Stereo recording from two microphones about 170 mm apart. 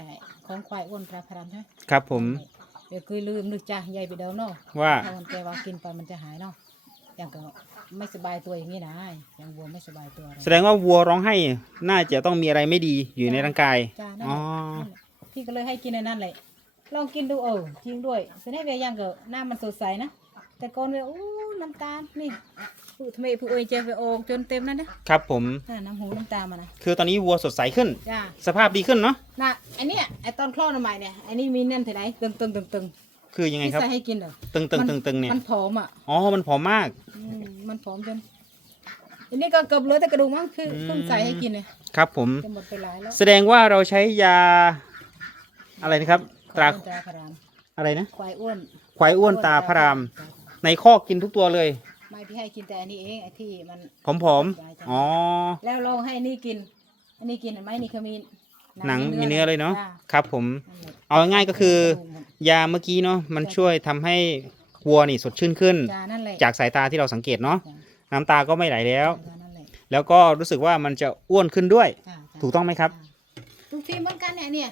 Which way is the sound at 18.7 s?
35° right (ahead or behind).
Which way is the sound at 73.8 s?
65° right (ahead or behind).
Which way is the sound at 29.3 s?
70° right (ahead or behind).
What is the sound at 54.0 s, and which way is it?
Speech, 10° right (ahead or behind).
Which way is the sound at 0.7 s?
30° right (ahead or behind).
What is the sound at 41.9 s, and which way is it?
Speech, 10° right (ahead or behind).